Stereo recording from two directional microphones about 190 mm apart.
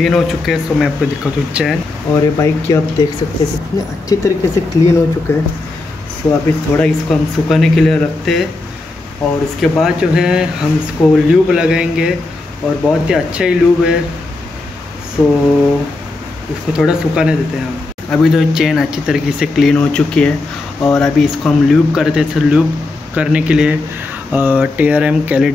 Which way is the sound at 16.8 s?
5° right (ahead or behind).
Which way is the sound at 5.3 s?
10° left (ahead or behind).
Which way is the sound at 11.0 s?
20° left (ahead or behind).